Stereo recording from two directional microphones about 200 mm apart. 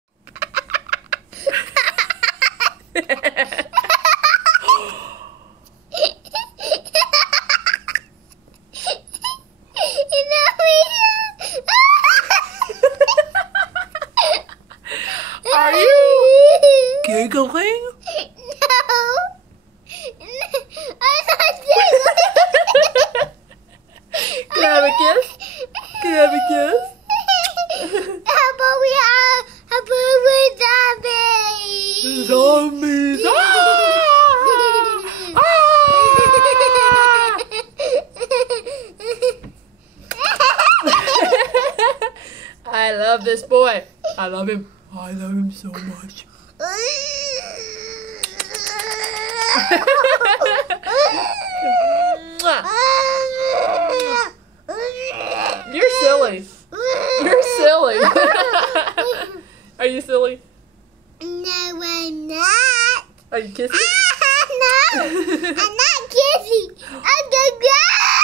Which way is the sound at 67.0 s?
55° right (ahead or behind).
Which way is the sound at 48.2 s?
Centre (ahead or behind).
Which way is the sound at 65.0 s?
20° right (ahead or behind).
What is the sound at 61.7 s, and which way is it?
Child singing, 50° right (ahead or behind).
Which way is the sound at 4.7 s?
15° right (ahead or behind).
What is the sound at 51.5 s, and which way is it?
Baby cry, 15° right (ahead or behind).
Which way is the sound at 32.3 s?
15° right (ahead or behind).